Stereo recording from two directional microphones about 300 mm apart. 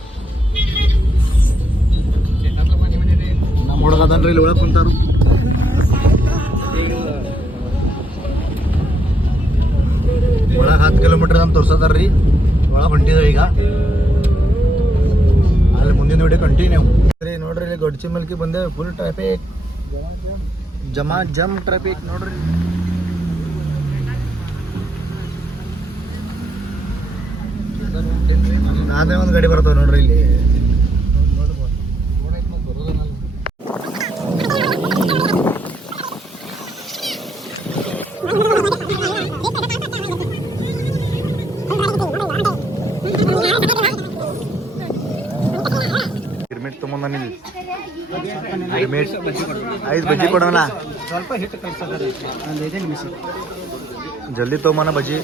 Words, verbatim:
మూడగదండ్రి కూడా కొంటారు. ಒಳಗೆ ಹತ್ತು ಕಿಲೋಮೀಟರ್ ಅಂತ ತೋರ್ಸದಾರ್ರಿ. ಒಳಗೆ ಹೊಂಟಿದ್ದೇವೆ ಈಗ. ಅಲ್ಲಿ ಮುಂದಿನ ವಿಡಿಯೋ ಕಂಟಿನ್ಯೂ ರೀ. ನೋಡ್ರಿ ಇಲ್ಲಿ ಗೊಡ್ಚಿಮಲ್ಕಿ ಬಂದೇವೆ. ಫುಲ್ ಟ್ರಾಫಿಕ್, ಜಮಾ ಜಮ್ ಟ್ರಾಫಿಕ್ ನೋಡ್ರಿ. ನಾನೇ ಒಂದು ಗಾಡಿ ಬರ್ತಾವ ನೋಡ್ರಿ ಇಲ್ಲಿ. ಗಿರ್ಮಿಟ್ ತಗೊಂಡ ಐದು ಬಜ್ಜಿ ಕೊಡೋಣ. ಸ್ವಲ್ಪ ಹಿಟ್ಟು ಕಲ್ಸೋದ್ರಿ, ಒಂದು ಐದೇ ನಿಮಿಷ ಜಲ್ದಿ ತಗೊಂಬನ ಬಜ್ಜಿ.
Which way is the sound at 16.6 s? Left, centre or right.
Centre.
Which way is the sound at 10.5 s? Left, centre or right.
Centre.